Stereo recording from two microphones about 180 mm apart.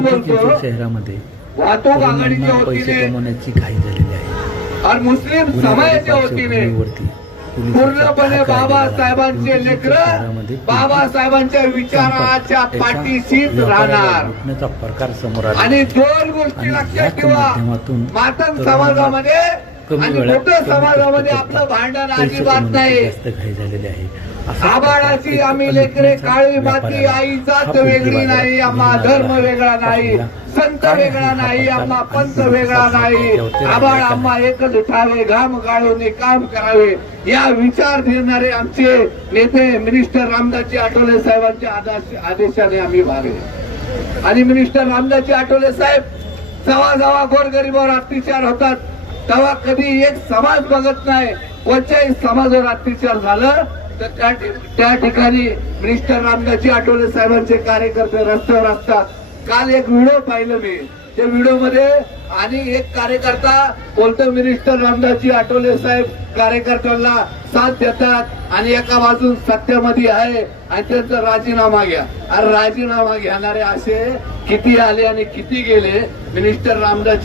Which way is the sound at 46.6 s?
60° left (ahead or behind).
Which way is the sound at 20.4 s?
55° left (ahead or behind).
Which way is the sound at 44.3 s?
55° left (ahead or behind).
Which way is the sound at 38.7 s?
55° left (ahead or behind).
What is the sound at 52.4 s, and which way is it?
A man's voice, 55° left (ahead or behind).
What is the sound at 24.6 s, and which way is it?
A man's voice, 55° left (ahead or behind).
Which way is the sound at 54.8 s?
60° left (ahead or behind).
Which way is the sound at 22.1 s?
50° left (ahead or behind).